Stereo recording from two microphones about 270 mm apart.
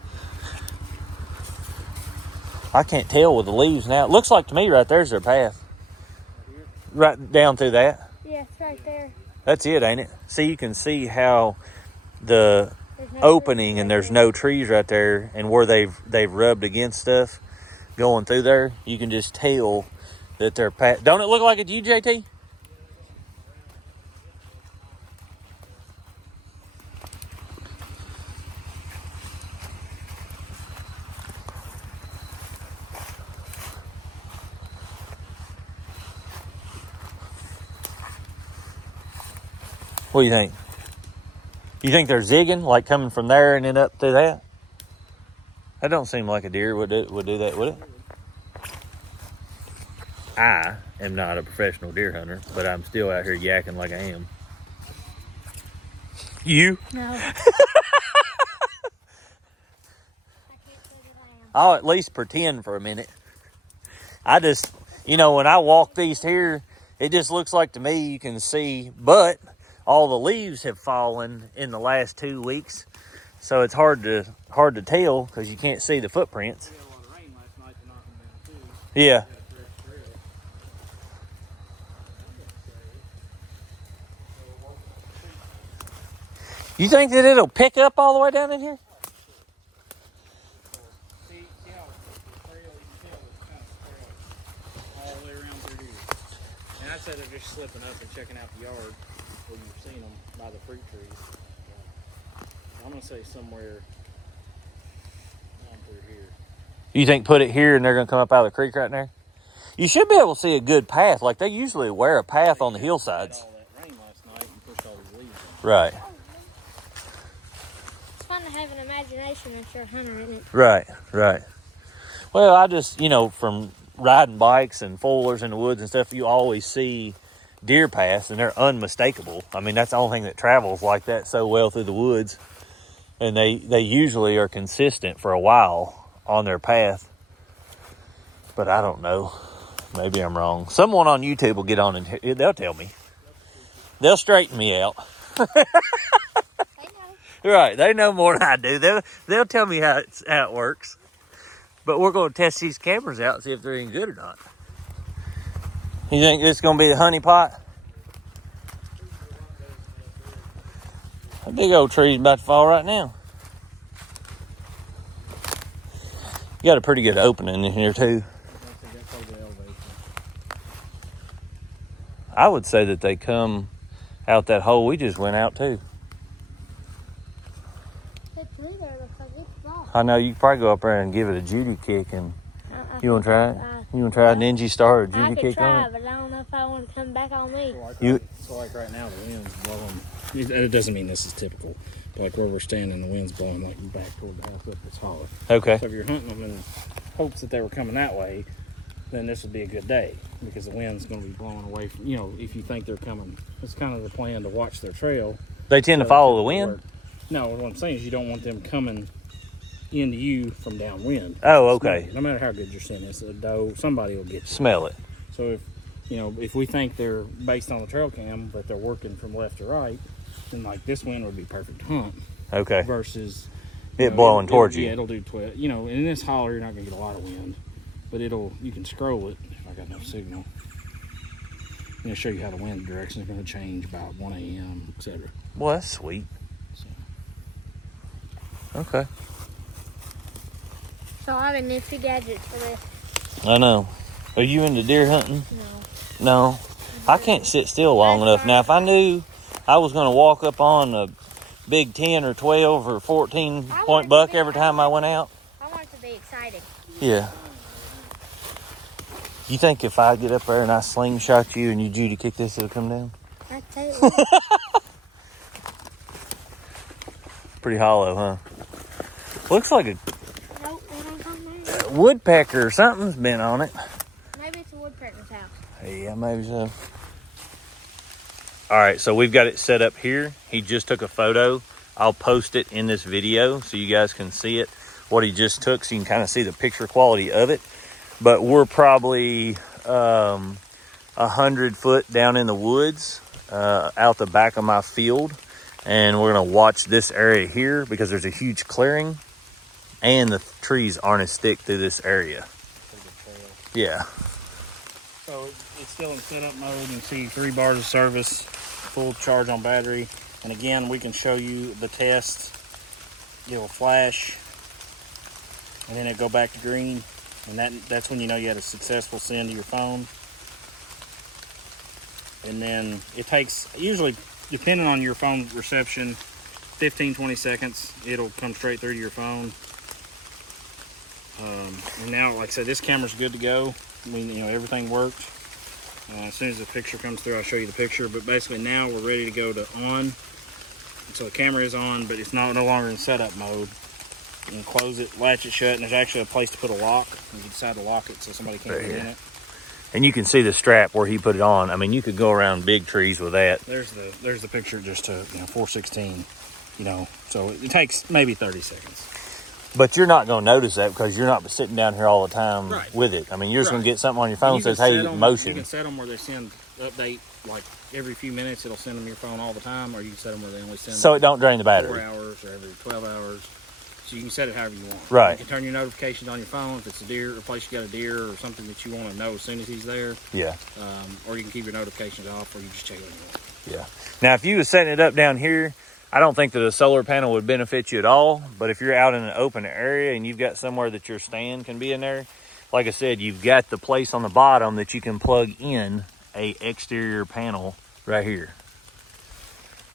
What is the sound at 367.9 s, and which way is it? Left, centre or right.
Speech, right.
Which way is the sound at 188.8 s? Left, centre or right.
Centre.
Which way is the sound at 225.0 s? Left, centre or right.
Left.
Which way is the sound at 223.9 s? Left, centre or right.
Centre.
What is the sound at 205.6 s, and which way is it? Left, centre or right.
Speech, centre.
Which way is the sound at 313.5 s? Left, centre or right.
Right.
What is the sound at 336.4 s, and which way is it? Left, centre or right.
Speech, right.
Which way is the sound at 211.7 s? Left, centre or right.
Centre.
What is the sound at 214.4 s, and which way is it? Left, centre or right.
Speech, centre.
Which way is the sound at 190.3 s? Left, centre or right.
Left.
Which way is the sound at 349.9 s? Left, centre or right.
Centre.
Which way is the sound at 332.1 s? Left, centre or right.
Right.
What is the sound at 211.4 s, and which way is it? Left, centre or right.
Speech, centre.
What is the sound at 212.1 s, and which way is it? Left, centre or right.
Speech, left.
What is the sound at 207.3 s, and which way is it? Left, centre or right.
Speech, left.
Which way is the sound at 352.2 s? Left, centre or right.
Centre.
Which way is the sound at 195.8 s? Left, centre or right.
Left.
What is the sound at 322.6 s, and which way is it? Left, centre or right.
Speech, right.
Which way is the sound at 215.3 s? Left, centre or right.
Left.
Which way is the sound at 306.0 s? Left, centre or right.
Right.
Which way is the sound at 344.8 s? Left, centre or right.
Right.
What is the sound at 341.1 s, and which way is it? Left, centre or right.
Speech, right.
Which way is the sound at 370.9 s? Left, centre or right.
Centre.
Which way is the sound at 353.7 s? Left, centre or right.
Right.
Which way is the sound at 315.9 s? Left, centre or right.
Right.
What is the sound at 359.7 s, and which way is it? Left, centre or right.
Speech, centre.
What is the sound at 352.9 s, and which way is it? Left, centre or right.
Speech, centre.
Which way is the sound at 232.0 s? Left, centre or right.
Left.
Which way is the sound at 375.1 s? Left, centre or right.
Centre.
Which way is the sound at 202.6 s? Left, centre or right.
Left.